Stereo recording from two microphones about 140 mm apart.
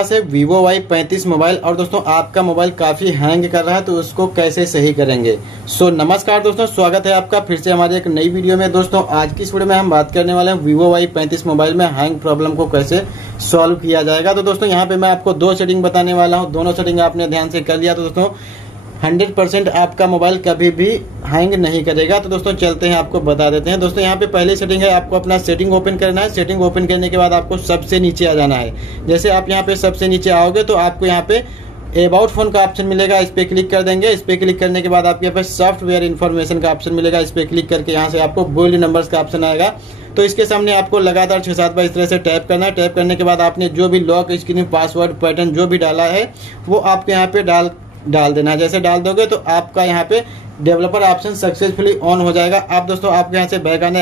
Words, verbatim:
से Vivo Y पैंतीस mobile और दोस्तों आपका मोबाइल काफी हैंग कर रहा है तो उसको कैसे सही करेंगे। सो नमस्कार दोस्तों, स्वागत है आपका फिर से हमारी एक नई वीडियो में। दोस्तों आज की इस वीडियो में हम बात करने वाले हैं Vivo वाई पैंतीस मोबाइल में हैंग प्रॉब्लम को कैसे सॉल्व किया जाएगा। तो दोस्तों यहाँ पे मैं आपको दो सेटिंग बताने वाला हूँ, दोनों सेटिंग आपने ध्यान से कर लिया तो दोस्तों हंड्रेड परसेंट आपका मोबाइल कभी भी हैंग नहीं करेगा। तो दोस्तों चलते हैं, आपको बता देते हैं। दोस्तों यहाँ पे पहली सेटिंग है, आपको अपना सेटिंग ओपन करना है। सेटिंग ओपन करने के बाद आपको सबसे नीचे आ जाना है। जैसे आप यहाँ पे सबसे नीचे आओगे तो आपको यहाँ पे अबाउट फोन का ऑप्शन मिलेगा, इस पे क्लिक कर देंगे। इस पे क्लिक करने के बाद आपके यहाँ पे सॉफ्टवेयर इन्फॉर्मेशन का ऑप्शन मिलेगा, इस पे क्लिक करके यहाँ से आपको बोल्ड नंबर्स का ऑप्शन आएगा। तो इसके सामने आपको लगातार छह सात बार इस तरह से टैप करना है। टैप करने के बाद आपने जो भी लॉक स्क्रीन पासवर्ड पैटर्न जो भी डाला है वो आपके यहाँ पे डाल डाल देना है। जैसे डाल दोगे तो आपका यहाँ पे डेवलपर ऑप्शन सक्सेसफुली ऑन हो जाएगा। आप दोस्तों आपके यहाँ से बैक आना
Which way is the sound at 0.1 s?
40° right (ahead or behind).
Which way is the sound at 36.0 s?
45° right (ahead or behind).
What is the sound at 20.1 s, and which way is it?
Speech, 40° right (ahead or behind).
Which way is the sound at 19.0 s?
40° right (ahead or behind).